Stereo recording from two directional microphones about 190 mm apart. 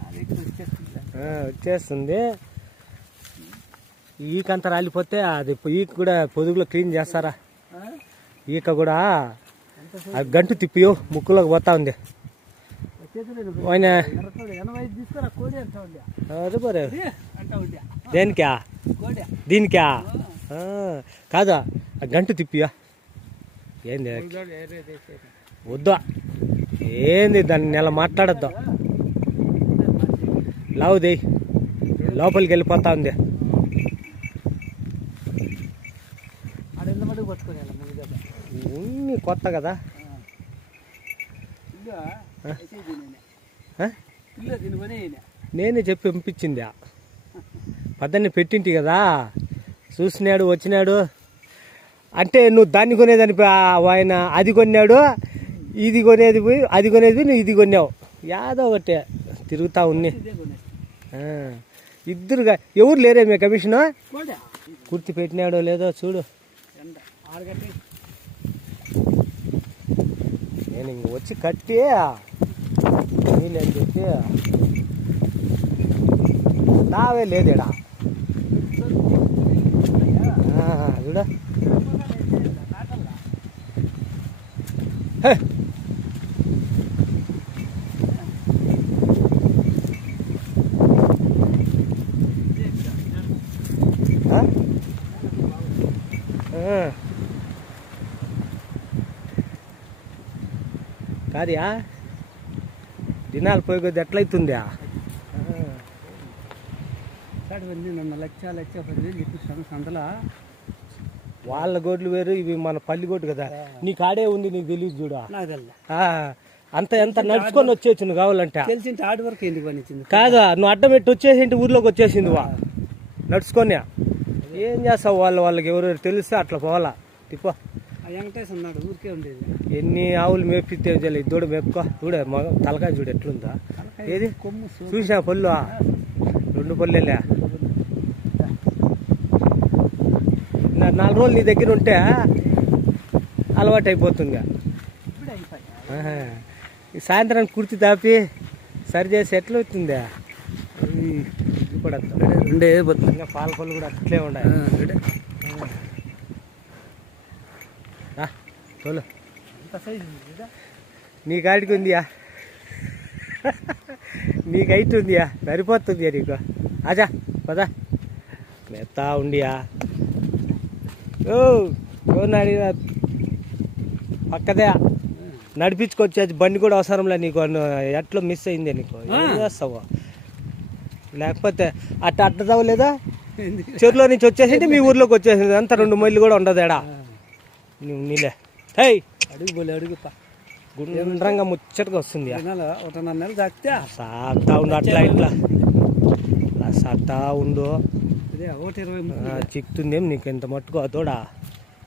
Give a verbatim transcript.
వచ్చేస్తుంది. ఈకంతా రాలిపోతే అది ఈక కూడా పొదుగులో క్లీన్ చేస్తారా? ఈక కూడా గంటు తిప్పి ముక్కులోకి పోతా ఉంది. దేనికా దీనికా కాదా గంటు తిప్పియా? ఏంది వద్దా? ఏంది దాన్ని నెల మాట్లాడద్దు. లావుది లోపలికి వెళ్ళిపోతా ఉంది. కొత్త కదా నేనే చెప్పి పంపించింది. పద్దన్ని పెట్టింటి కదా, చూసినాడు వచ్చినాడు అంటే నువ్వు దాన్ని కొనేదని ఆయన అది కొన్నాడు, ఇది కొనేది పోయి అది కొనేది నువ్వు ఇది కొన్నావు. యాదో ఒకటే తిరుగుతా ఉన్ని. ఇద్దరుగా ఎవరు లేరే మీ కమిషన్ కుర్తి పెట్టినాడో లేదో చూడు. నేను ఇంక వచ్చి కట్టి నీళ్ళని చెప్పి నావే లేదేడా చూడ. కాదియా దినాలు పోయి కొద్ది ఎట్లయితుందా? నన్ను లక్ష లక్ష పదివేలు చెప్పిస్తాను సంతలా. వాళ్ళ గోడ్లు వేరు, ఇవి మన పల్లి గోడ్డు కదా. నీకు ఆడే ఉంది, నీకు తెలియదు చూడ. అంత ఎంత నడుచుకొని వచ్చేసి నువ్వు కావాలంటే తెలిసింటే ఆడి వరకు ఎందుకు పనిచ్చింది కాదా? నువ్వు అడ్డం పెట్టి వచ్చేసింటి ఊర్లోకి వచ్చేసింది వా నడుచుకొని. ఏం చేస్తావు? వాళ్ళు వాళ్ళకి ఎవరెవరు తెలిస్తే అట్లా పోవాలా. తిప్పో ఉన్నాడు ఊరికే ఉండేది. ఎన్ని ఆవులు మేపితే దూడ మేపుకో. చూడే మగ తలకాయ చూడు ఎట్లుందా. ఏది చూసా పళ్ళు రెండు పల్లెలే. నాలుగు రోజులు నీ దగ్గర ఉంటే అలవాటు అయిపోతుంది. సాయంత్రానికి కుర్తి తాపి సరి చేసి ఎట్లా అవుతుంది? ఇది కూడా రెండే పోతుంది. పాల పళ్ళు కూడా అట్లే ఉన్నాయి. తోలు నీ కాడికి ఉందియా? నీకు హైట్ ఉందియా? సరిపోతుందియా నీకు? ఆజా పదా మెత్తా ఉండియా. ఓ నాడి పక్కదే నడిపించుకొచ్చేది బండి కూడా అవసరంలే నీకు. ఎట్లా మిస్ అయిందే నీకు? ఏం చేస్తావు? లేకపోతే అట్ట అట్టదావు లేదా? చెరువులో నుంచి వచ్చేసింది మీ ఊర్లోకి వచ్చేసింది. అంతా రెండు మైళ్ళు కూడా ఉండదు ఎడా. నువ్వు నీలే హై అడుగు పోలే అడుగుతా గుండ్రంగా ముచ్చటగా వస్తుంది. సాగుతా ఉండు అట్లా ఇట్లా సాగుతా ఉండు. చిక్కుతుందేం నీకు ఎంత మట్టుకో తోడా?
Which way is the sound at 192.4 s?
55° left (ahead or behind).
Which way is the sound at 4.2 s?
20° right (ahead or behind).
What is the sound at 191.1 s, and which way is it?
Speech, 15° left (ahead or behind).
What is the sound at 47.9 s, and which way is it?
Speech, 20° right (ahead or behind).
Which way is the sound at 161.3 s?
15° right (ahead or behind).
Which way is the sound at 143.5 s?
20° right (ahead or behind).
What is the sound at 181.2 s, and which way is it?
Speech, 5° left (ahead or behind).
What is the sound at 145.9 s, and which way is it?
Speech, 20° right (ahead or behind).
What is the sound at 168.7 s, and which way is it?
Speech, 10° right (ahead or behind).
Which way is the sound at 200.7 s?
5° left (ahead or behind).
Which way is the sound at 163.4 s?
15° right (ahead or behind).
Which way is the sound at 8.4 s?
20° right (ahead or behind).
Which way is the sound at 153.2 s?
10° right (ahead or behind).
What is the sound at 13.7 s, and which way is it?
Speech, 20° right (ahead or behind).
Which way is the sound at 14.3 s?
Centre (ahead or behind).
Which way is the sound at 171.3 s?
5° left (ahead or behind).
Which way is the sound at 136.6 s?
15° right (ahead or behind).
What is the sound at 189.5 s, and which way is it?
Speech, 40° left (ahead or behind).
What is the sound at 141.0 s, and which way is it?
Speech, 20° right (ahead or behind).